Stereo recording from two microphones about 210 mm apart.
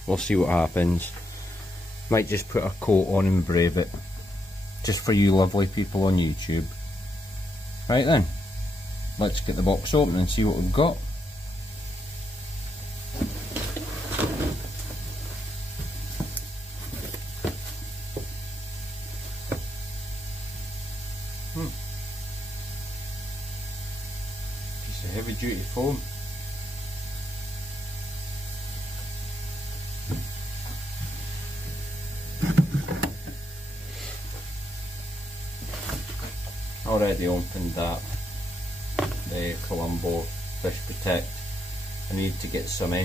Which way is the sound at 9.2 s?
25° left (ahead or behind).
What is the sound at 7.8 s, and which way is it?
Speech, 20° left (ahead or behind).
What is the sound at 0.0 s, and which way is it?
Speech, 5° left (ahead or behind).